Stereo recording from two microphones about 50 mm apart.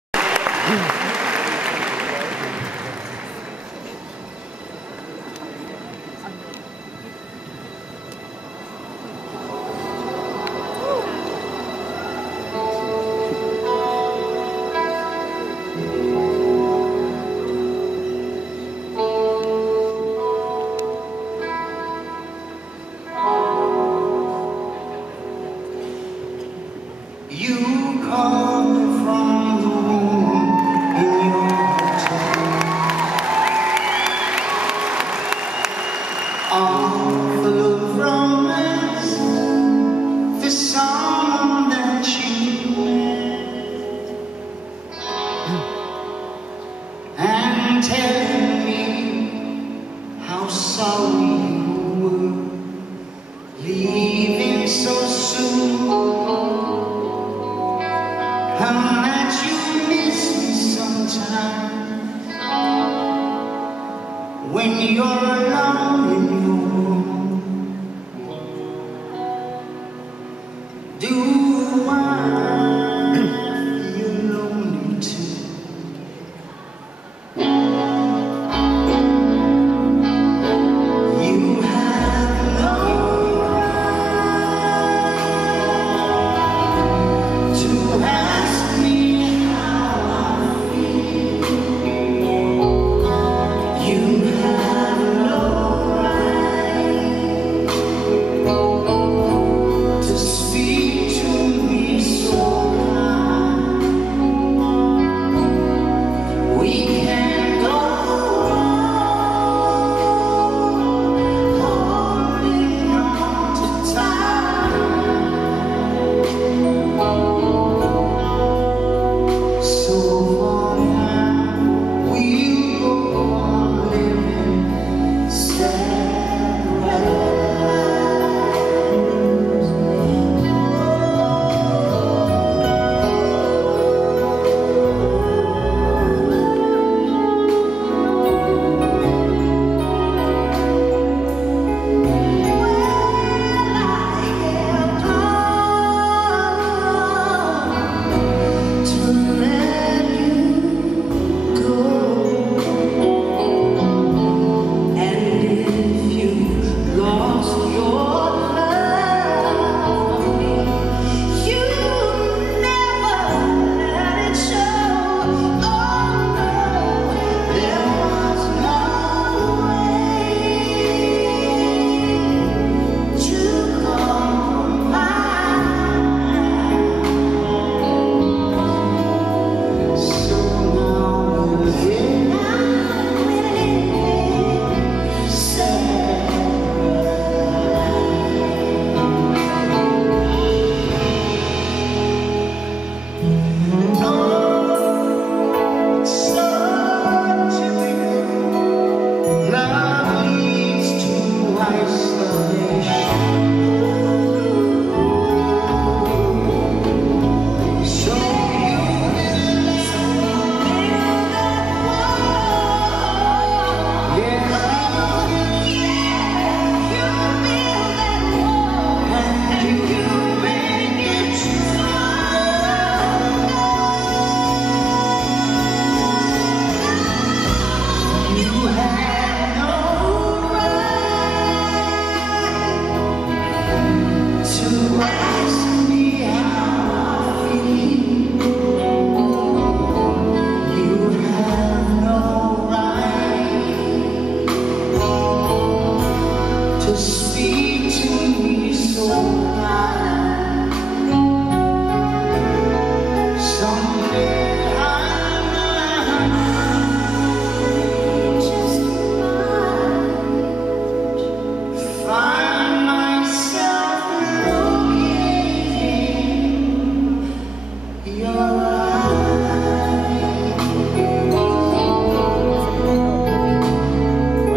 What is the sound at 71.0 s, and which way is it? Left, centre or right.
Music, right.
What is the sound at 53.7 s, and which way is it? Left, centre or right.
Music, centre.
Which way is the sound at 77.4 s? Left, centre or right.
Centre.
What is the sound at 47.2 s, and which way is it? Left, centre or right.
Music, centre.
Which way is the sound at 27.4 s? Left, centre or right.
Right.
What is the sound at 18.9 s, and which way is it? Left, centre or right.
Music, right.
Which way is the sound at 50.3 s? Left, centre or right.
Centre.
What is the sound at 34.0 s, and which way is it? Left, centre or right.
Applause, centre.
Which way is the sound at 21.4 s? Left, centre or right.
Right.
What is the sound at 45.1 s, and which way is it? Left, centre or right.
Music, centre.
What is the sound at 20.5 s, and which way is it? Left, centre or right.
Music, right.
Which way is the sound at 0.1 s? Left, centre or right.
Right.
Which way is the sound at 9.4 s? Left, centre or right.
Right.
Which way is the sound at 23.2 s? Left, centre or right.
Right.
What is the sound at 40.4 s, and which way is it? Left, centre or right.
Music, centre.